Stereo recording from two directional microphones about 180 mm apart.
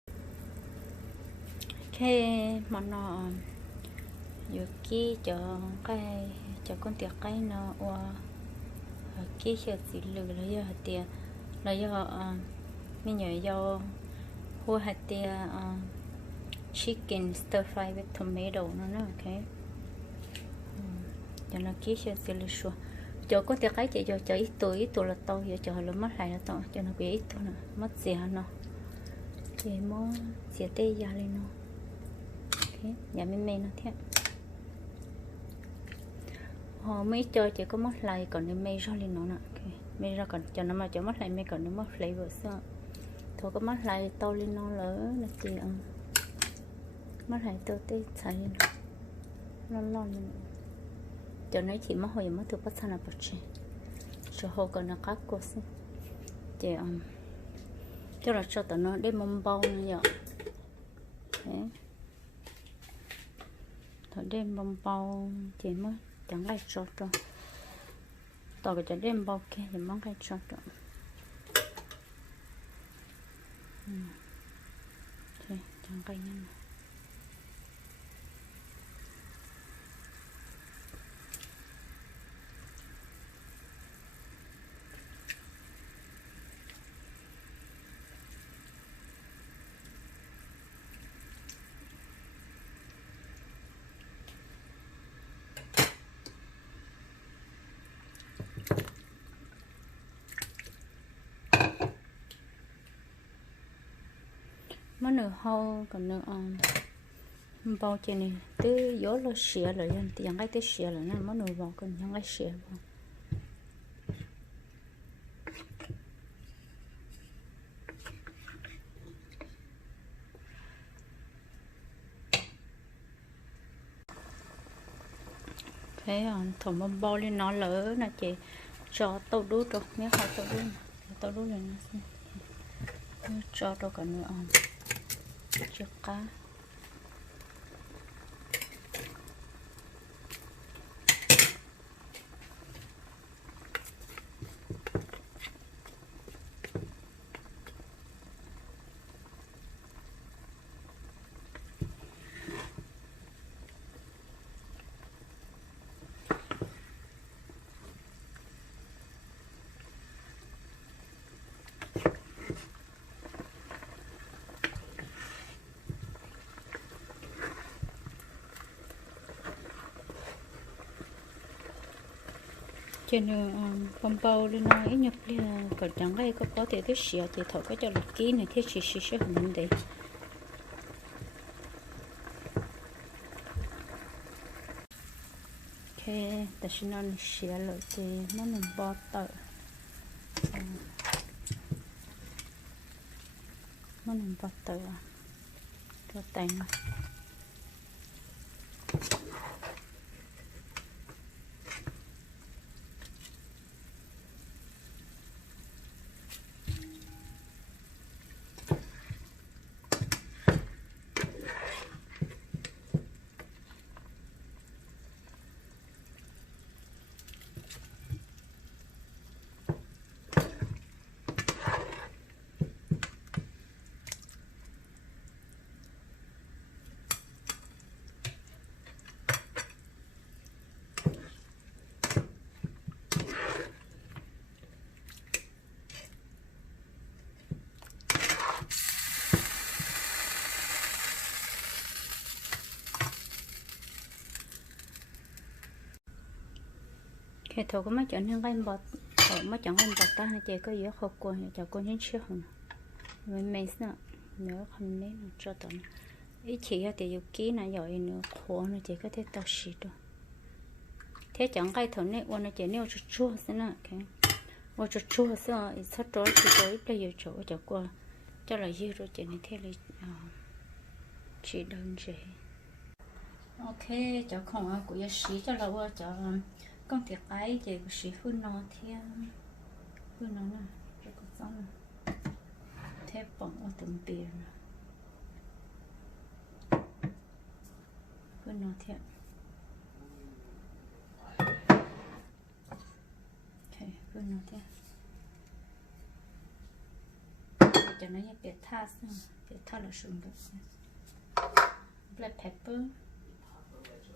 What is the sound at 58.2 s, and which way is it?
A woman's voice, 10° left (ahead or behind).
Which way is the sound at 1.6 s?
5° left (ahead or behind).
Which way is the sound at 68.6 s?
10° left (ahead or behind).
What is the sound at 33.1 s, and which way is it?
A woman's voice, 5° left (ahead or behind).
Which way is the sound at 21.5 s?
5° left (ahead or behind).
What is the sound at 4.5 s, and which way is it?
A woman's voice, centre (ahead or behind).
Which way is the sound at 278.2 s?
25° left (ahead or behind).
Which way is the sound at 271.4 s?
Centre (ahead or behind).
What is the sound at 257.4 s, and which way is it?
Speech, centre (ahead or behind).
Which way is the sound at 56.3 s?
10° left (ahead or behind).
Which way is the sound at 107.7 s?
15° left (ahead or behind).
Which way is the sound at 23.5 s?
5° left (ahead or behind).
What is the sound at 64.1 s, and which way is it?
A woman's voice, 5° left (ahead or behind).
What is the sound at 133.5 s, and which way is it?
Speech, 5° left (ahead or behind).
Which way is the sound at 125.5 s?
5° left (ahead or behind).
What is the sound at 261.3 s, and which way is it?
Speech, 5° left (ahead or behind).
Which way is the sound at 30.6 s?
5° left (ahead or behind).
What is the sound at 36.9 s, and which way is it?
A woman's voice, 5° left (ahead or behind).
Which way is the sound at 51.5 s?
15° left (ahead or behind).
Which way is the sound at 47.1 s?
15° left (ahead or behind).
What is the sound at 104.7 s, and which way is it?
Speech, 15° left (ahead or behind).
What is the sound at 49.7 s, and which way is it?
A woman's voice, 15° left (ahead or behind).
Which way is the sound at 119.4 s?
5° right (ahead or behind).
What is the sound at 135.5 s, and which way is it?
Squish, 10° left (ahead or behind).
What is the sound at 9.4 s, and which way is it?
A woman's voice, centre (ahead or behind).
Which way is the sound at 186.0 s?
15° left (ahead or behind).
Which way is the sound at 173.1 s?
40° left (ahead or behind).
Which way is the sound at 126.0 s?
5° left (ahead or behind).